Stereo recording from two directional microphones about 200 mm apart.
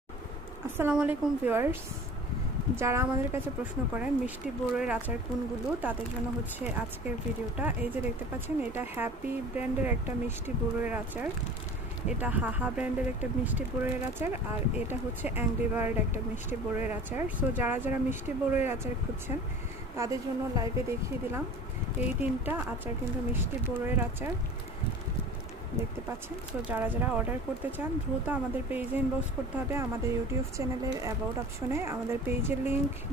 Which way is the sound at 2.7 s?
15° right (ahead or behind).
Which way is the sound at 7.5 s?
10° right (ahead or behind).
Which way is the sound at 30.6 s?
15° right (ahead or behind).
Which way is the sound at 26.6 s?
10° right (ahead or behind).